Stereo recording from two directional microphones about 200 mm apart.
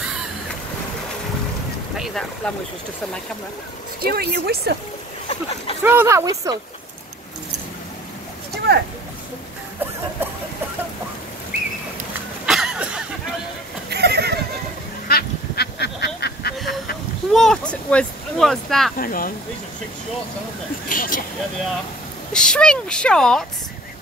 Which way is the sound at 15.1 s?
50° left (ahead or behind).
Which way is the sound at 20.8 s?
45° left (ahead or behind).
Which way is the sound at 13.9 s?
55° right (ahead or behind).